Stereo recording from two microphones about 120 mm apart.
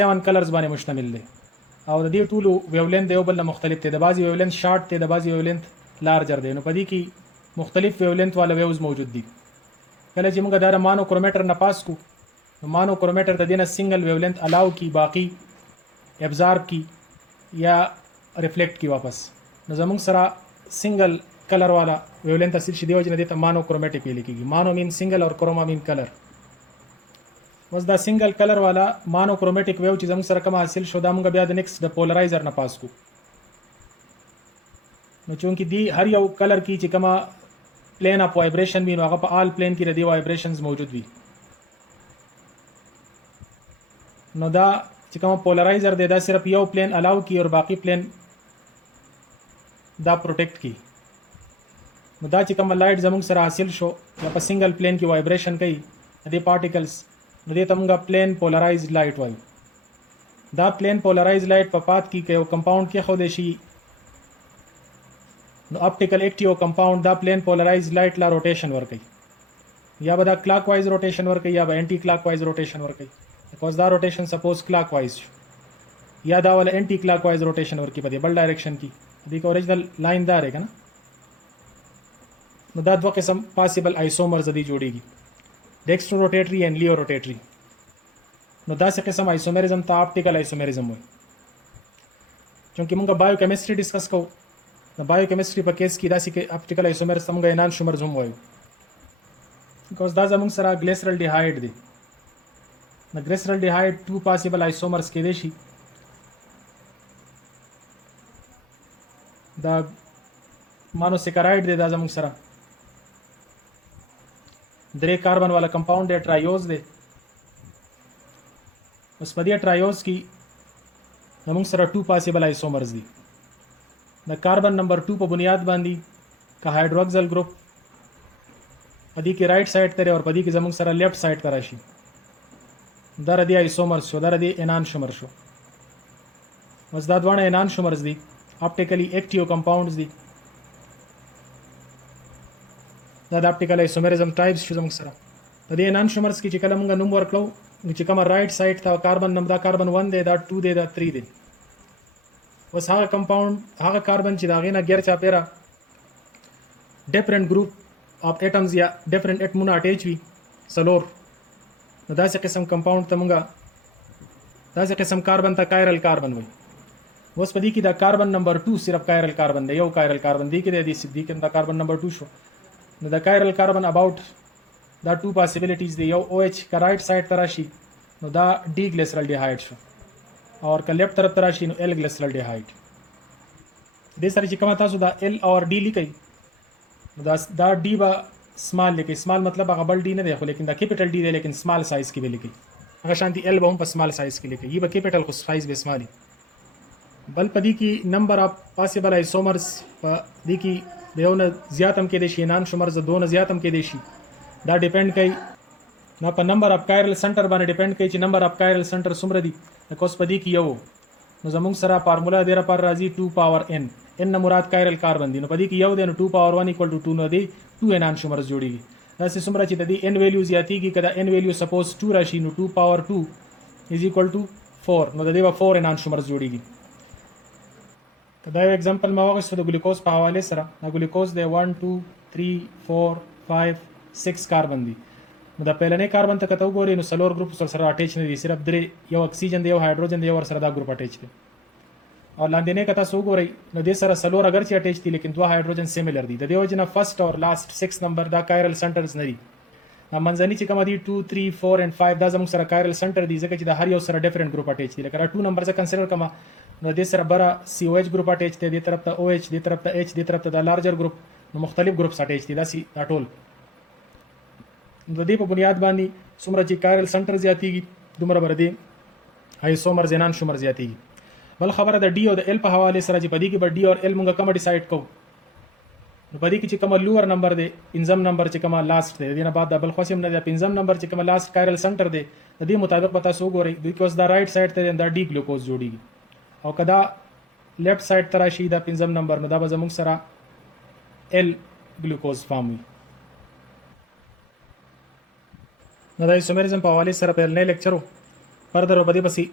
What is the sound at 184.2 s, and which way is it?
Speech, 90° left.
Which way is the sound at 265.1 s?
90° left.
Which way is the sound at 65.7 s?
75° left (ahead or behind).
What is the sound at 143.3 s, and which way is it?
Speech, 85° left.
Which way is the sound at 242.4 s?
70° left (ahead or behind).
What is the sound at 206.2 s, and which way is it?
Speech, 75° left (ahead or behind).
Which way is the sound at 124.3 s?
65° left (ahead or behind).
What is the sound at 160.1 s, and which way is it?
Speech, 90° left.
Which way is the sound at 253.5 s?
85° left.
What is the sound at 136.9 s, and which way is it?
Speech, 60° left (ahead or behind).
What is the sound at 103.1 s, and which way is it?
Speech, 55° left (ahead or behind).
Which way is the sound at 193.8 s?
90° left.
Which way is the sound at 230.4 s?
75° left (ahead or behind).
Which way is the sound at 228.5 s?
90° left.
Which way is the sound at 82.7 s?
90° left.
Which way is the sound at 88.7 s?
70° left (ahead or behind).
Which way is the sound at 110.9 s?
55° left (ahead or behind).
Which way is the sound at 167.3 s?
85° left.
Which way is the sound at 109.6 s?
55° left (ahead or behind).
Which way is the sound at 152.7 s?
90° left.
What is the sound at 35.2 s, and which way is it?
A man's voice, 65° left (ahead or behind).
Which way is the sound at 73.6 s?
75° left (ahead or behind).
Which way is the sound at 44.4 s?
65° left (ahead or behind).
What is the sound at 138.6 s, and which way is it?
Speech, 65° left (ahead or behind).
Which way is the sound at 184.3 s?
90° left.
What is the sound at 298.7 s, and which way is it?
Speech, 90° left.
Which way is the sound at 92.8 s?
90° left.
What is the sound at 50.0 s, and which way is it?
A man's voice, 70° left (ahead or behind).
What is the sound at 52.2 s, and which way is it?
A man's voice, 70° left (ahead or behind).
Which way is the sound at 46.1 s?
70° left (ahead or behind).